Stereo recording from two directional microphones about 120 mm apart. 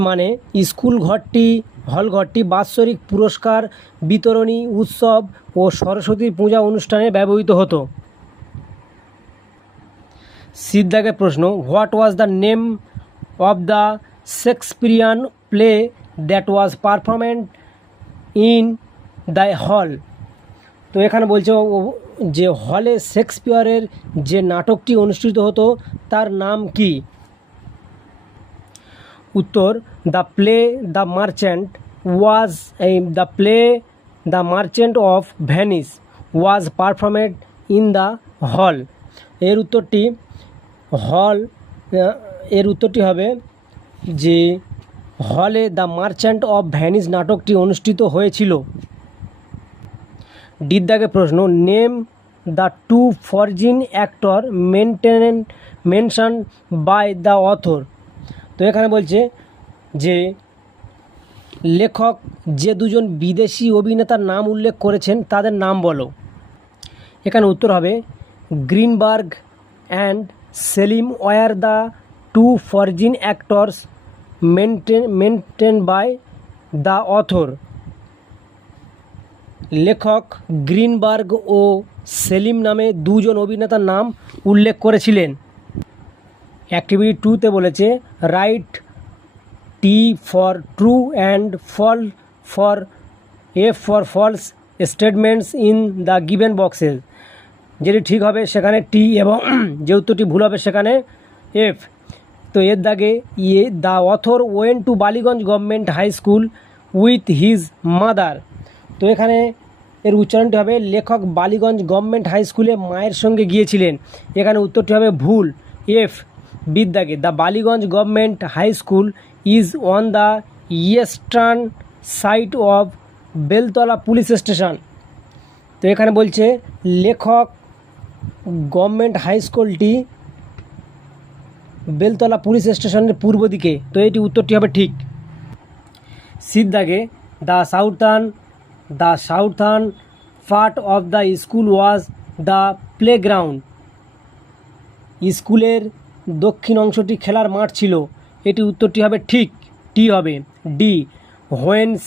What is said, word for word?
মানে স্কুল ঘরটি হল ঘরটি বাৎসরিক পুরস্কার বিতরণী উৎসব ও সরস্বতী পূজা অনুষ্ঠানে ব্যবহৃত হতো। সিদ্ধাকে প্রশ্ন, what was the name of the Shakespearean play that was পারফর্মেন্ট in the hall. তো এখানে বলছে যে হলে শেক্সপিয়ারের যে নাটকটি অনুষ্ঠিত হতো তার নাম কি? উত্তর, the play the merchant was the play the merchant of Venice was পারফর্মেড in the hall. এর উত্তরটি হল এর উত্তরটি হবে যে হলে দ্য মার্চেন্ট অফ ভেনিস নাটকটি অনুষ্ঠিত হয়েছিল। ডিদ্দাকে প্রশ্ন, name the two ফরজিন actor maintain mention by the author. তো এখানে বলছে যে লেখক যে দুজন বিদেশি অভিনেতার নাম উল্লেখ করেছেন তাদের নাম বলো। এখানে উত্তর হবে Greenberg and Selim war the two ফরজিন actors maintain maintain by the author. লেখক গ্রিনবার্গ ও সেলিম নামে দুজন অভিনেতার নাম উল্লেখ করেছিলেন। অ্যাক্টিভিটি টুতে বলেছে write T for true and fall for F for false statements in the given boxes. যেটি ঠিক হবে সেখানে টি এবং যে উত্তরটি ভুল হবে সেখানে এফ। তো এর দাগে ইয়ে the author went to Ballygunge government high school with his mother. তো এখানে এর উচ্চারণটি হবে লেখক বালিগঞ্জ গভর্নমেন্ট হাই স্কুলে মায়ের সঙ্গে গিয়েছিলেন। এখানে উত্তরটি হবে ভুল, F. বিদ্যাকে the Ballygunge government high school is on the eastern side of Beltala police station. তো এখানে বলছে লেখক গভর্নমেন্ট হাই স্কুলটি বেলতলা পুলিশ স্টেশনের পূর্ব দিকে। তো এটি উত্তরটি হবে ঠিক। সিদ্ধাকে the southern the southern part of the school was the playground. স্কুলের দক্ষিণ অংশটি খেলার মাঠ ছিল। এটি উত্তরটি হবে ঠিক, টি হবে। D when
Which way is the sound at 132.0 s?
30° right (ahead or behind).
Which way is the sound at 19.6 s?
25° right (ahead or behind).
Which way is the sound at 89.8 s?
20° left (ahead or behind).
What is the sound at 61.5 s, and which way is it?
Speech, 50° right (ahead or behind).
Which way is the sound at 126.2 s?
20° right (ahead or behind).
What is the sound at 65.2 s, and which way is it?
Speech, 20° right (ahead or behind).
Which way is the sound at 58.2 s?
40° right (ahead or behind).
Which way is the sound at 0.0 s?
35° right (ahead or behind).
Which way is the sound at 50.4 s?
5° left (ahead or behind).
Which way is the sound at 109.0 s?
40° right (ahead or behind).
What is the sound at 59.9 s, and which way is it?
Speech, 60° right (ahead or behind).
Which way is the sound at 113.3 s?
5° right (ahead or behind).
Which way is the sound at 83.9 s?
20° right (ahead or behind).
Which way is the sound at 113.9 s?
20° left (ahead or behind).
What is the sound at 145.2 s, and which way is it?
Speech, 35° right (ahead or behind).